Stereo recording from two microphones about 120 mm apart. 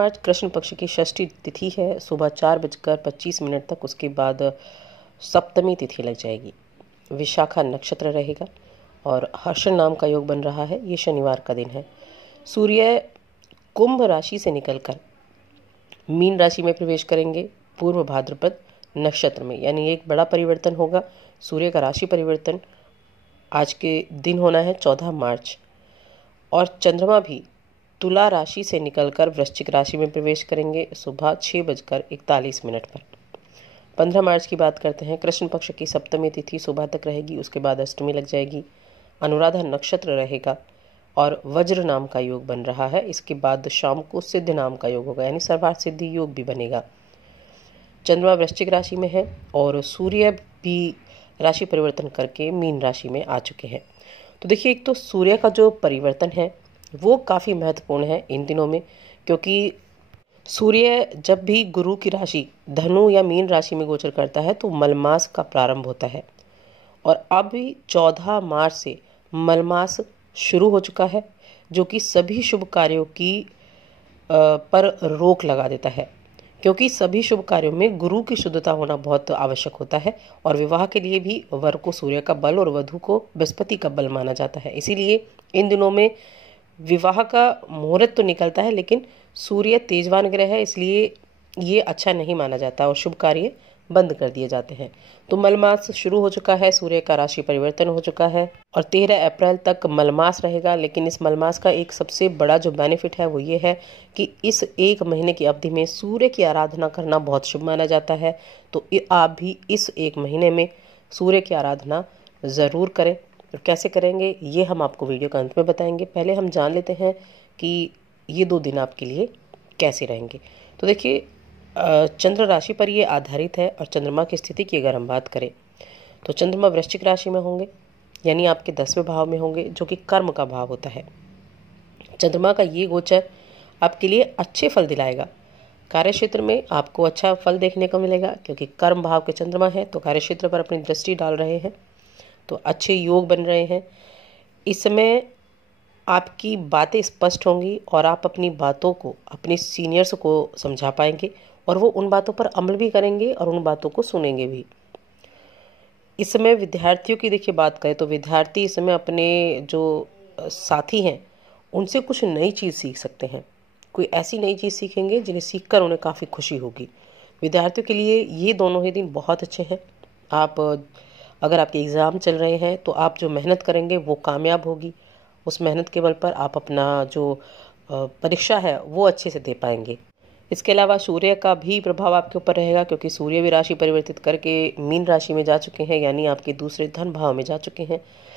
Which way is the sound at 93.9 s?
30° right (ahead or behind).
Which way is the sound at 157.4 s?
40° right (ahead or behind).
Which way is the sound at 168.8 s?
25° right (ahead or behind).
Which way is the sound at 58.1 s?
40° right (ahead or behind).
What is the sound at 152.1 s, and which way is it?
Speech, 25° right (ahead or behind).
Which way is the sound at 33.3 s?
25° right (ahead or behind).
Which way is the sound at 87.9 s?
45° right (ahead or behind).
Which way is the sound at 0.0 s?
30° right (ahead or behind).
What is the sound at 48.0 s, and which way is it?
Speech, 40° right (ahead or behind).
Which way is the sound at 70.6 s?
35° right (ahead or behind).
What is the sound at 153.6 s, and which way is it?
Speech, 15° right (ahead or behind).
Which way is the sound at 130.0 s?
30° right (ahead or behind).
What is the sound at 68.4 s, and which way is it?
Speech, 30° right (ahead or behind).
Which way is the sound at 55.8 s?
35° right (ahead or behind).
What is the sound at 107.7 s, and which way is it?
Speech, 45° right (ahead or behind).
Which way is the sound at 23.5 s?
40° right (ahead or behind).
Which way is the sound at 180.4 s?
45° right (ahead or behind).